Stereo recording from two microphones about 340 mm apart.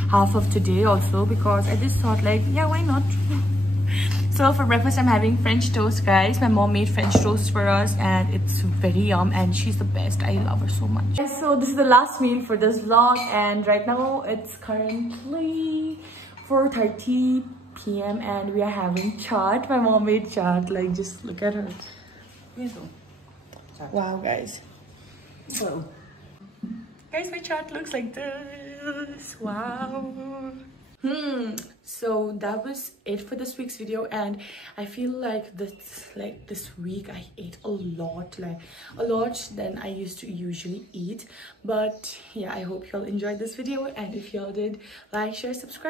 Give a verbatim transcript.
half of today also, because I just thought like, yeah, why not? So for breakfast I'm having French toast, guys. My mom made French toast for us and it's very yum, and she's the best. I love her so much. So this is the last meal for this vlog, and right now it's currently four thirty p m and we are having chaat. My mom made chaat. Like, just look at her. Wow, guys. Whoa. Guys, my chaat looks like this. Wow. Hmm so that was it for this week's video, and I feel like this like this week I ate a lot, like a lot than I used to usually eat. But yeah, I hope y'all enjoyed this video, and if y'all did, like, share, subscribe.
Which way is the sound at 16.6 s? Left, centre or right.
Centre.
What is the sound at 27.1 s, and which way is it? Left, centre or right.
Speech, centre.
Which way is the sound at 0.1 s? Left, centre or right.
Centre.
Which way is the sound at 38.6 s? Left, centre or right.
Centre.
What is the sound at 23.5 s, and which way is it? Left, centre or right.
A woman's voice, right.